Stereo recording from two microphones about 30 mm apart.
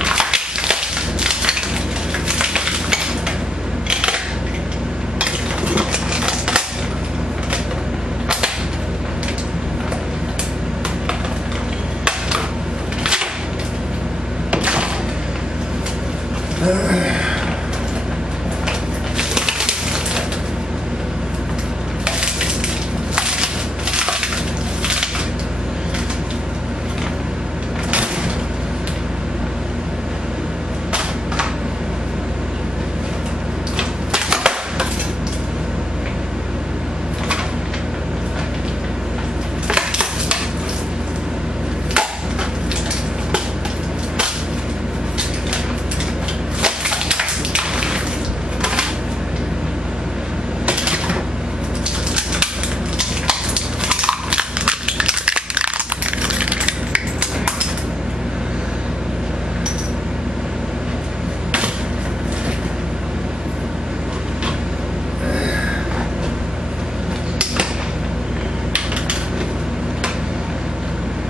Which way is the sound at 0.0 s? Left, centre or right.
Right.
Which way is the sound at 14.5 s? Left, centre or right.
Right.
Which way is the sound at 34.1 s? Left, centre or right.
Right.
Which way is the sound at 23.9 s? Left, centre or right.
Right.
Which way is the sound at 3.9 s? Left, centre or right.
Right.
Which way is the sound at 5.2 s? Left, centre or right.
Right.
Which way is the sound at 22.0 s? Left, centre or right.
Right.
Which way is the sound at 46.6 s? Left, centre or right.
Right.